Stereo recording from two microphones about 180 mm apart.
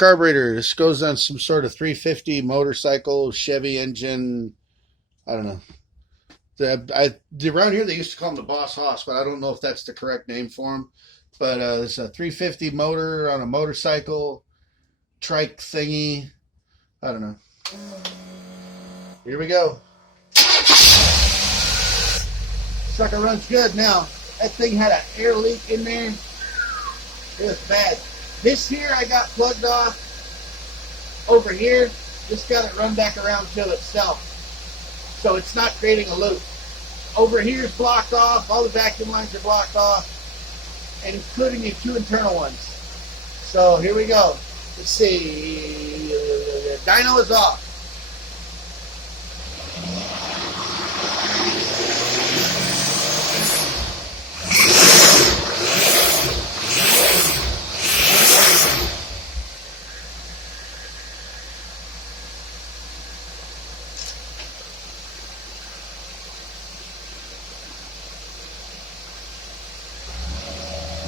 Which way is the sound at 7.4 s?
50° right (ahead or behind).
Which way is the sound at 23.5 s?
55° right (ahead or behind).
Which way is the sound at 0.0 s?
Centre (ahead or behind).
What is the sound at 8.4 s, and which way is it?
Speech, 80° right.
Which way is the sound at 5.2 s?
40° right (ahead or behind).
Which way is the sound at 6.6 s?
35° right (ahead or behind).